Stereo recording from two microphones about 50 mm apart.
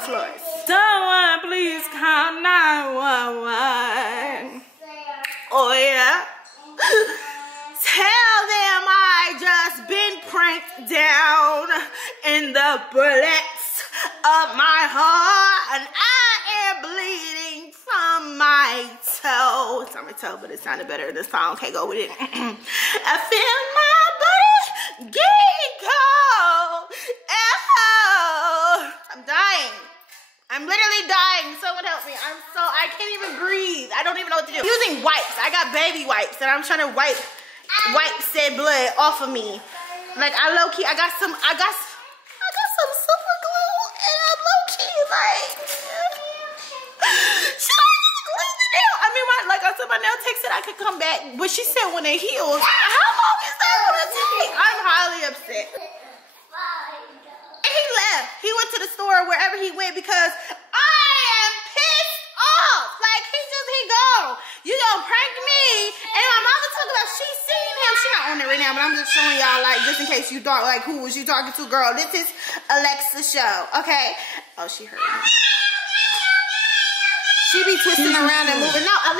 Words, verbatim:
Floors. Someone please call nine one one. Oh yeah. Tell them I just been pranked down in the bullets of my heart, and I am bleeding from my toe. It's not my toe, but it sounded better in the song. Okay, go with it. I feel my body getting cold. Oh, I'm dying. I'm literally dying. Someone help me. I'm so, I can't even breathe. I don't even know what to do. I'm using wipes. I got baby wipes, and I'm trying to wipe wipe said blood off of me. Like, I low key, I got some, I got, I got some super glue, and I'm low key like, should I just glue the nail? I mean, my, like I said, my nail tech said I could come back, but she said when it heals. How long is that gonna take? I'm highly upset. And he left. He went to the store wherever he went because I am pissed off. Like, he just, he gone. You gonna prank me? And my mama talking about she seen him. She not on it right now, but I'm just showing y'all, like, just in case you thought, like, who was you talking to, girl? This is Alexa show, okay? Oh, she heard me. She be twisting around and moving. No,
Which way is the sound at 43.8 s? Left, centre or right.
Left.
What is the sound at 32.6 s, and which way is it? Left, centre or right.
A woman's voice, left.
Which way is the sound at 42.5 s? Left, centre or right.
Left.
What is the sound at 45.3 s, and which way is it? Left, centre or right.
Music, centre.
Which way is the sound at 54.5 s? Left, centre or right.
Centre.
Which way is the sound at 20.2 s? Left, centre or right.
Centre.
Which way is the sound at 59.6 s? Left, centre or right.
Centre.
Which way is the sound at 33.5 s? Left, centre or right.
Centre.